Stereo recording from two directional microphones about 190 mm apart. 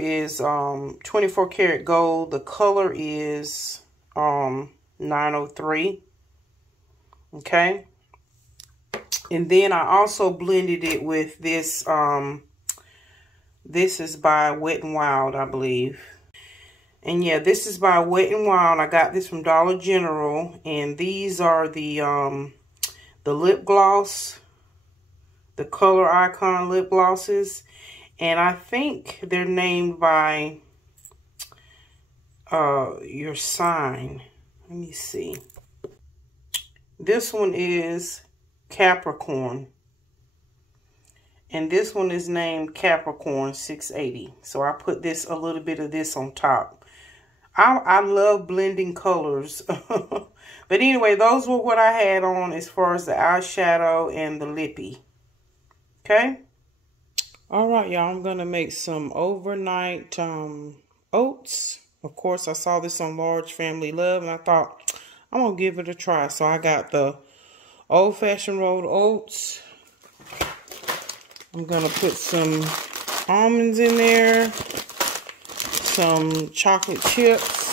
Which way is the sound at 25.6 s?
Centre (ahead or behind).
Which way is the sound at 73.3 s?
45° right (ahead or behind).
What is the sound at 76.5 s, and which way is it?
Speech, 40° right (ahead or behind).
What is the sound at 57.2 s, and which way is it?
Speech, 40° right (ahead or behind).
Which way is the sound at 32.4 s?
5° left (ahead or behind).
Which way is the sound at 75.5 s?
40° right (ahead or behind).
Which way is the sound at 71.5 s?
55° right (ahead or behind).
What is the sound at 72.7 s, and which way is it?
Crumpling, 15° right (ahead or behind).